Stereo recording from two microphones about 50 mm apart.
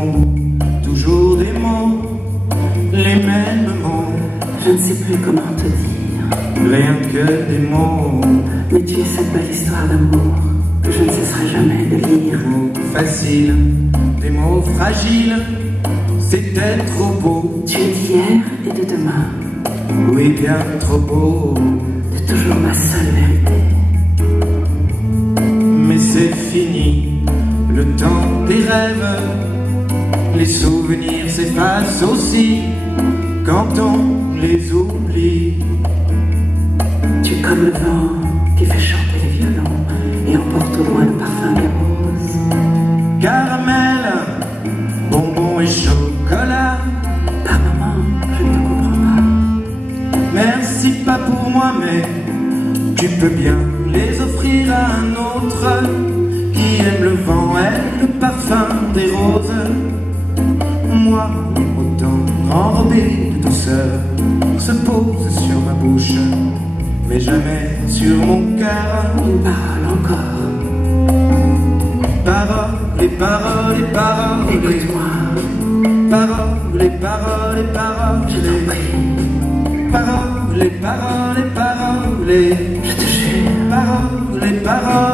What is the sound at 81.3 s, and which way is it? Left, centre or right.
Music, right.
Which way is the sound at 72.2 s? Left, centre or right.
Right.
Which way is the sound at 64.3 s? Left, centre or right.
Right.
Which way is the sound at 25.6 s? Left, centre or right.
Right.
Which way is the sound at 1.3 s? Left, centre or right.
Right.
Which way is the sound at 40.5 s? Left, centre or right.
Right.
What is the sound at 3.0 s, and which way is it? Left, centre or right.
Music, right.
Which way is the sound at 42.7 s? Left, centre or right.
Right.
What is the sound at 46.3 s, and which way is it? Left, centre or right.
Music, right.